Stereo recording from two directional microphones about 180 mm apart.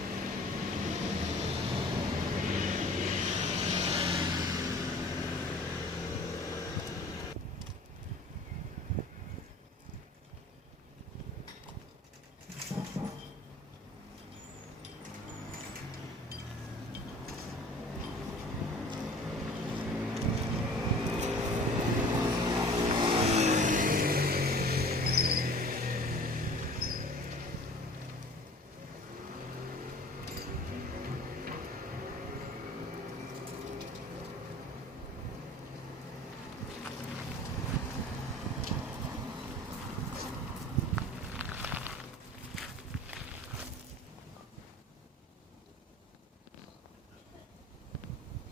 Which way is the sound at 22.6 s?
30° right (ahead or behind).